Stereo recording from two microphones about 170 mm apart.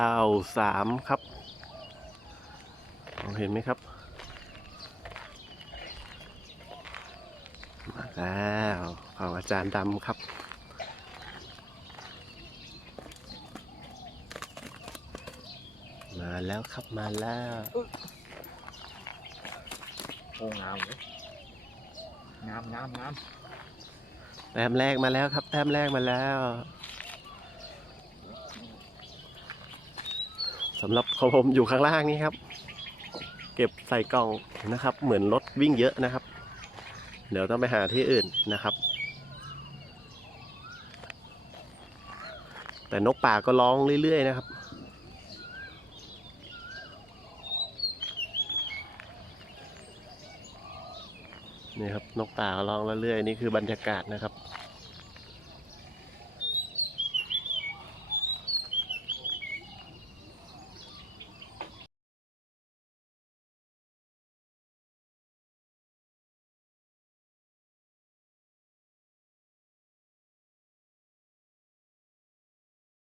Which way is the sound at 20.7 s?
10° left (ahead or behind).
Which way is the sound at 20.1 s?
15° left (ahead or behind).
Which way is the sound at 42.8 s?
5° right (ahead or behind).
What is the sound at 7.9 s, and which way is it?
Speech, 5° right (ahead or behind).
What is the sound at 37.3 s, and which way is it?
Speech, 10° right (ahead or behind).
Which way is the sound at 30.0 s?
40° left (ahead or behind).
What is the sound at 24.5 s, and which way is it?
Speech, 5° right (ahead or behind).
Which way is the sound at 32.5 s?
65° right (ahead or behind).